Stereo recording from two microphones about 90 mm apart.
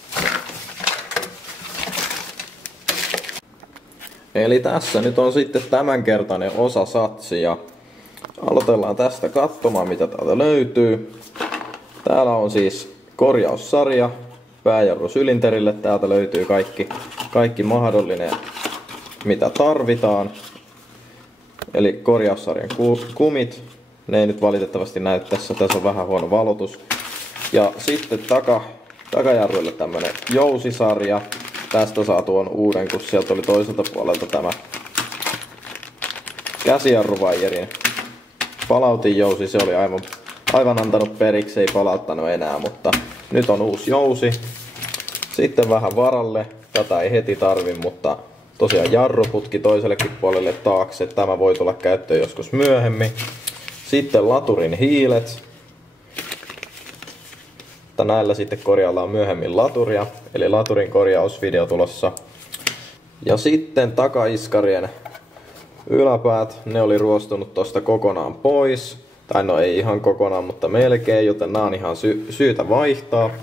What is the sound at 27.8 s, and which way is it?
Speech, 15° left (ahead or behind).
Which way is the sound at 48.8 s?
Centre (ahead or behind).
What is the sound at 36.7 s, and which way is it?
Speech, 10° left (ahead or behind).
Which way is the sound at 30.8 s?
15° left (ahead or behind).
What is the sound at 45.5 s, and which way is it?
Speech, 15° left (ahead or behind).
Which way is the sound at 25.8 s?
15° left (ahead or behind).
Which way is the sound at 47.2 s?
15° left (ahead or behind).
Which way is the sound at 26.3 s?
35° left (ahead or behind).